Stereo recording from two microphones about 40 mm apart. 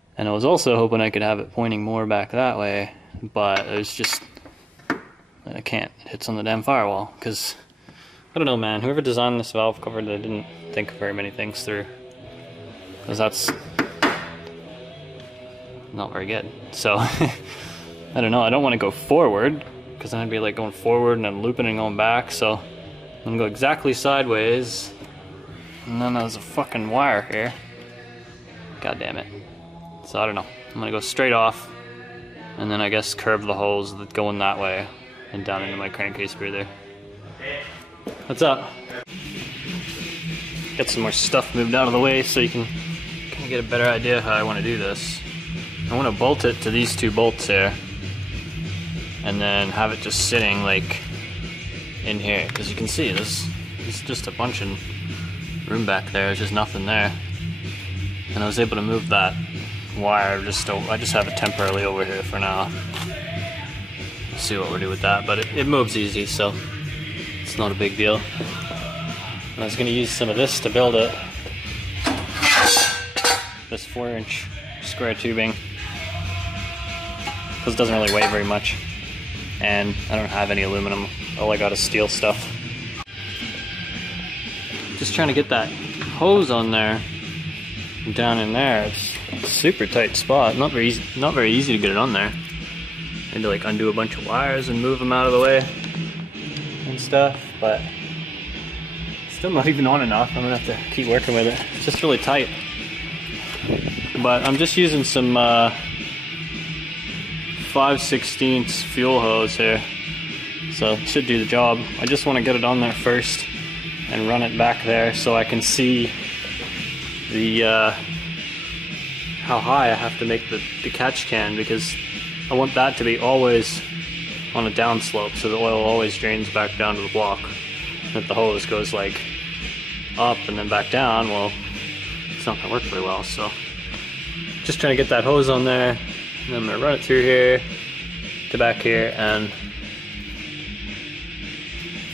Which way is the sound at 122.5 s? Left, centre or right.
Centre.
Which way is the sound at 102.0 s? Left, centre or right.
Centre.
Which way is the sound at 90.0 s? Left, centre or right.
Centre.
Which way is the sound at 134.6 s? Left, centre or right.
Centre.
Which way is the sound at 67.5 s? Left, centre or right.
Centre.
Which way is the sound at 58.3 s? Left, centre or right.
Centre.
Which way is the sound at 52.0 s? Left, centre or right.
Centre.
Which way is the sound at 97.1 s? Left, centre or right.
Right.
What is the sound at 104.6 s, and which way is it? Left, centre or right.
Speech, left.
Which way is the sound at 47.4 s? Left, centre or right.
Centre.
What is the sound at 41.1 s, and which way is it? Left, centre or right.
Speech, left.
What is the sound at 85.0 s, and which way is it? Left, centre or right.
Speech, left.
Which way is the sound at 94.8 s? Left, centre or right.
Centre.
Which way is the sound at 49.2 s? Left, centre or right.
Centre.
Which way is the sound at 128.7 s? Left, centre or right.
Centre.